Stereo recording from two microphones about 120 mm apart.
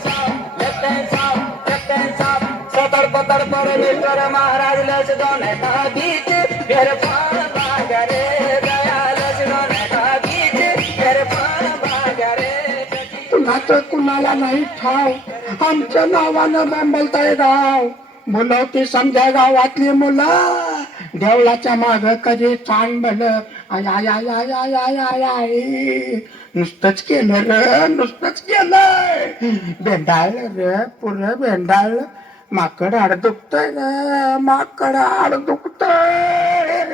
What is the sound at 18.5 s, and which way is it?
A man's voice, 35° left (ahead or behind).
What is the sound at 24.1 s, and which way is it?
Speech, 55° left (ahead or behind).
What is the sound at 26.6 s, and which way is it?
A man's voice, 45° left (ahead or behind).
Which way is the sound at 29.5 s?
45° left (ahead or behind).